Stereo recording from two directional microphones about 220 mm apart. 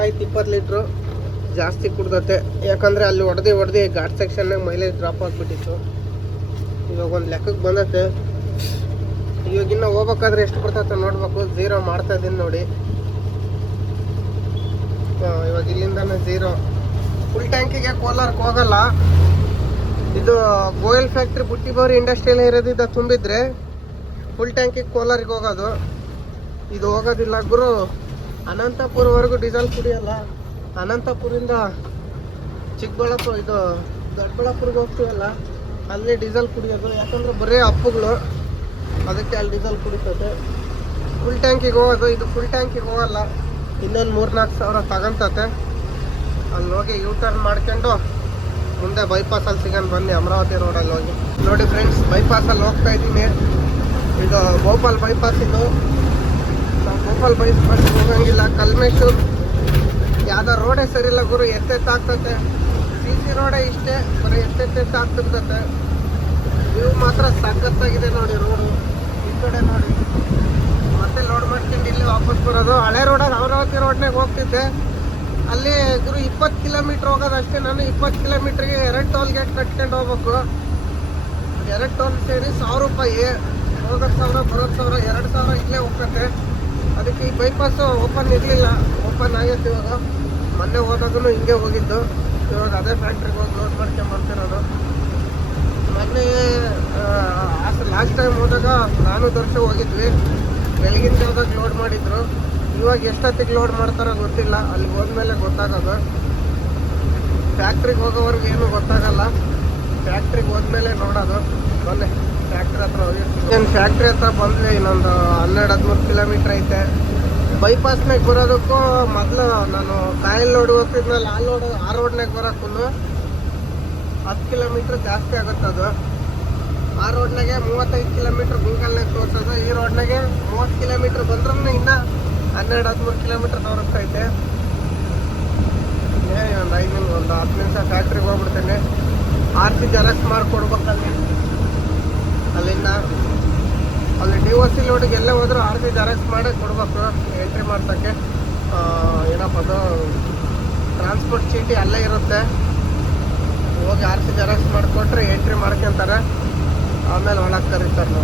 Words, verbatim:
ಆಯ್ತು ಇಪ್ಪತ್ತು ಲೀಟ್ರು ಜಾಸ್ತಿ ಕುಡ್ದತ್ತೆ, ಯಾಕಂದರೆ ಅಲ್ಲಿ ಹೊಡೆದು ಹೊಡೆದು ಘಾಟ್ ಸೆಕ್ಷನ್ನಾಗ ಮೈಲೇಜ್ ಡ್ರಾಪ್ ಆಗಿಬಿಟ್ಟಿತ್ತು. ಇವಾಗ ಒಂದು ಲೆಕ್ಕಕ್ಕೆ ಬಂದತ್ತೆ. ಇವಾಗಿನ್ನ ಹೋಗ್ಬೇಕಾದ್ರೆ ಎಷ್ಟು ಬರ್ತೈತೆ ನೋಡ್ಬೇಕು. ಝೀರೋ ಮಾಡ್ತಾ ಇದ್ದೀನಿ ನೋಡಿ. ಇವಾಗ ಇಲ್ಲಿಂದಾನೆ ಝೀರೋ ಫುಲ್ ಟ್ಯಾಂಕಿಗೆ ಕೋಲಾರಕ್ಕೆ ಹೋಗಲ್ಲ. ಇದು ಗೋಯಲ್ ಫ್ಯಾಕ್ಟ್ರಿ ಬುಟ್ಟಿಬೋರಿ ಇಂಡಸ್ಟ್ರಿಯಲ್ಲಿ ಇರೋದಿದ್ದ ತುಂಬಿದ್ರೆ ಫುಲ್ ಟ್ಯಾಂಕಿಗೆ ಕೋಲಾರಿಗೆ ಹೋಗೋದು. ಇದು ಹೋಗೋದಿಲ್ಲ ಗುರು. ಅನಂತಪುರವರೆಗೂ ಡೀಸೆಲ್ ಕುಡಿಯಲ್ಲ. ಅನಂತಪುರಿಂದ ಚಿಕ್ಕಬಳ್ಳಾಪುರ ಇದು ದೊಡ್ಡಬಳ್ಳಾಪುರಿಗೆ ಹೋಗ್ತೀವಲ್ಲ, ಅಲ್ಲಿ ಡೀಸೆಲ್ ಕುಡಿಯೋದು. ಯಾಕಂದರೆ ಬರೀ ಅಪ್ಪುಗಳು, ಅದಕ್ಕೆ ಅಲ್ಲಿ ಡೀಸೆಲ್ ಕುಡಿತದೆ. ಫುಲ್ ಟ್ಯಾಂಕಿಗೆ ಹೋಗೋದು. ಇದು ಫುಲ್ ಟ್ಯಾಂಕಿಗೆ ಹೋಗಲ್ಲ. ಇನ್ನೊಂದು ಮೂರು ನಾಲ್ಕು ಸಾವಿರ ತಗೊಂತತೆ. ಅಲ್ಲಿ ಹೋಗಿ ಯೂ ಟರ್ನ್ ಮಾಡ್ಕೊಂಡು ಮುಂದೆ ಬೈಪಾಸಲ್ಲಿ ಸಿಗೋಣ ಬನ್ನಿ. ಅಮರಾವತಿ ರೋಡಲ್ಲಿ ಹೋಗಿ ನೋಡಿ ಫ್ರೆಂಡ್ಸ್, ಬೈಪಾಸಲ್ಲಿ ಹೋಗ್ತಾ ಇದ್ದೀನಿ. ಇದು ಭೋಪಾಲ್ ಬೈಪಾಸ್. ಇದು ನಾವು ಭೋಪಾಲ್ ಬೈಪಾಸ್ ಹೋಗಂಗಿಲ್ಲ. ಕಲ್ಮೇಶೂರ್ ಯಾವ್ದೋ ರೋಡೇ ಸರಿಯಿಲ್ಲ ಗುರು. ಎತ್ತೆತ್ತಾಗ್ತತೆ. ಸಿ ಸಿ ರೋಡೇ ಇಷ್ಟೇ, ಬರೀ ಎತ್ತೆತ್ತಾಗ್ತಿರ್ತತೆ. ವ್ಯೂ ಮಾತ್ರ ಸಖತ್ತಾಗಿದೆ ನೋಡಿ ರೋಡು. ಈ ಕಡೆ ನೋಡಿ, ಮತ್ತೆ ಲೋಡ್ ಮಾಡ್ಕೊಂಡು ಇಲ್ಲಿ ವಾಪಸ್ ಬರೋದು. ಹಳೆ ರೋಡಾಗ ಅಮರಾವತಿ ರೋಡ್ನಾಗ ಹೋಗ್ತಿದ್ದೆ. ಅಲ್ಲಿ ಗುರು ಇಪ್ಪತ್ತು ಕಿಲೋಮೀಟ್ರ್ ಹೋಗೋದಷ್ಟೇ. ನಾನು ಇಪ್ಪತ್ತು ಕಿಲೋಮೀಟ್ರಿಗೆ ಎರಡು ಟೋಲ್ ಗೇಟ್ ಕಟ್ಕೊಂಡು ಹೋಗ್ಬೇಕು. ಎರಡು ಟೋಲ್ ಸೇರಿ ಸಾವಿರ ರೂಪಾಯಿ. ಹೋಗೋದು ಸಾವಿರ, ಬರೋದು ಸಾವಿರ, ಎರಡು ಸಾವಿರ ಇಲ್ಲೇ ಹೋಗ್ತದೆ. ಅದಕ್ಕೆ ಈ ಬೈಪಾಸು ಓಪನ್ ಇರಲಿಲ್ಲ. ಓಪನ್ ಆಗೈತೆ ಇವಾಗ. ಮೊನ್ನೆ ಹೋದಾಗೂ ಹಿಂಗೆ ಹೋಗಿದ್ದು. ಇವಾಗ ಅದೇ ಫ್ಯಾಕ್ಟ್ರಿಗೆ ಹೋಗಿ ಲೋಡ್ ಮಾಡ್ಕೊಂಡು ಬರ್ತಿರೋದು. ಮೊನ್ನೆ ಲಾಸ್ಟ್ ಟೈಮ್ ಹೋದಾಗ ನಾನು ದರ್ಶ ಹೋಗಿದ್ವಿ. ಬೆಳಗಿನ ಜಾವದಾಗ ಲೋಡ್ ಮಾಡಿದ್ರು. ಇವಾಗ ಎಷ್ಟೊತ್ತಿಗೆ ಲೋಡ್ ಮಾಡ್ತಾರೋ ಗೊತ್ತಿಲ್ಲ. ಅಲ್ಲಿಗೆ ಹೋದ್ಮೇಲೆ ಗೊತ್ತಾಗೋದು. ಫ್ಯಾಕ್ಟ್ರಿಗೆ ಹೋಗೋವರೆಗೆ ಏನೂ ಗೊತ್ತಾಗಲ್ಲ. ಫ್ಯಾಕ್ಟ್ರಿಗೆ ಹೋದ್ಮೇಲೆ ನೋಡೋದು. ಬನ್ನಿ ಫ್ಯಾಕ್ಟ್ರಿ ಹತ್ರ ಹೋಗಿ. ಏನು ಫ್ಯಾಕ್ಟ್ರಿ ಹತ್ರ ಬಂದ್ವಿ. ಇನ್ನೊಂದು ಹನ್ನೆರಡು ಹದಿಮೂರು ಕಿಲೋಮೀಟ್ರ್ ಐತೆ. ಬೈಪಾಸ್ನಾಗ ಬರೋದಕ್ಕೂ ಮೊದಲು ನಾನು ಕಾಯಿಲ್ ಲೋಡ್ ಹೋಗ್ತಿದ್ಮೇಲೆ ಆ ಲೋಡ್ ಆ ರೋಡ್ನಾಗ ಬರೋಕ್ಕೂ ಹತ್ತು ಕಿಲೋಮೀಟ್ರ್ ಜಾಸ್ತಿ ಆಗುತ್ತೆ. ಅದು ಆ ರೋಡ್ನಾಗೆ ಮೂವತ್ತೈದು ಕಿಲೋಮೀಟ್ರ್ ಗುಂಕಲ್ನಾಗ ತೋರಿಸೋದು. ಈ ರೋಡ್ನಾಗೆ ಮೂವತ್ತು ಕಿಲೋಮೀಟ್ರ್ ಬಂದ್ರೂ ಇನ್ನೂ ಹನ್ನೆರಡು ಹದಿಮೂರು ಕಿಲೋಮೀಟ್ರ್ ತೋರಿಸ್ತೈತೆ. ಒಂದು ಐದು ನಿಮಿಷ ಒಂದು ಹತ್ತು ನಿಮಿಷ ಫ್ಯಾಕ್ಟ್ರಿಗೆ ಹೋಗ್ಬಿಡ್ತೇನೆ. R C xerox ಮಾಡಿಕೊಡ್ಬೇಕಲ್ಲಿ. ಅಲ್ಲಿಂದ ಅಲ್ಲಿ ಡಿ ಒ ಸಿ ಲೋಡಿಗೆ ಎಲ್ಲೇ ಹೋದರೂ ಆರ್ ಸಿ ಜೆರಾಕ್ಸ್ ಮಾಡೇ ಕೊಡ್ಬೇಕು. ಎಂಟ್ರಿ ಮಾಡ್ಸೋಕ್ಕೆ ಏನಪ್ಪ ಅದು ಟ್ರಾನ್ಸ್ಪೋರ್ಟ್ ಚೀಟಿ ಅಲ್ಲೇ ಇರುತ್ತೆ. ಹೋಗಿ ಆರ್ ಸಿ ಜೆರಾಕ್ಸ್ ಮಾಡಿಕೊಟ್ರೆ ಎಂಟ್ರಿ ಮಾಡ್ಕೊತಾರೆ. ಆಮೇಲೆ ಒಳಗೆ ಕರೀತಾರೆ.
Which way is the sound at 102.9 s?
10° left (ahead or behind).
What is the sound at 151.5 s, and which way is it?
Speech, 5° left (ahead or behind).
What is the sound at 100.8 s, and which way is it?
Speech, 10° left (ahead or behind).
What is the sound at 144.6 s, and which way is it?
Speech, 10° left (ahead or behind).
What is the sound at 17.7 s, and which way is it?
Speech, 10° left (ahead or behind).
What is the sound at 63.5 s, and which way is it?
Speech, 5° left (ahead or behind).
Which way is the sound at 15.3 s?
Centre (ahead or behind).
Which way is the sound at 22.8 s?
20° left (ahead or behind).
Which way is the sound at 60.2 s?
15° left (ahead or behind).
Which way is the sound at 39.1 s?
15° left (ahead or behind).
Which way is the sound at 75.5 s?
5° left (ahead or behind).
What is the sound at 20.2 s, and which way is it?
Speech, 10° left (ahead or behind).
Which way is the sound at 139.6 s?
10° left (ahead or behind).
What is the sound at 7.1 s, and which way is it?
Speech, 15° left (ahead or behind).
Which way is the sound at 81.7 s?
5° left (ahead or behind).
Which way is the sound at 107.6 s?
10° left (ahead or behind).